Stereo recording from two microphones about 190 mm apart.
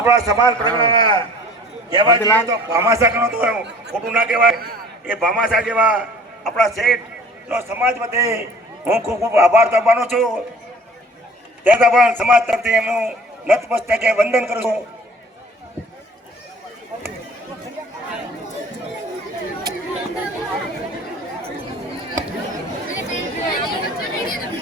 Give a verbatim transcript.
આપણા સમાજ પ્રજ્ઞાના કહેવા જઈએ તો ભામાસા ગણો તો ખોટું ના કહેવાય. એ ભામાસા જેવા આપણા શેઠનો સમાજ બધે હું ખૂબ ખૂબ આભાર કરવાનો છું. ત્યાં પણ સમાજ તરફથી એમનું નતમસ્તકે વંદન કરું છું.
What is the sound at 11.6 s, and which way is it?
A man's voice, 5° right (ahead or behind).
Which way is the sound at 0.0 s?
15° right (ahead or behind).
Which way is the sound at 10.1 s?
Centre (ahead or behind).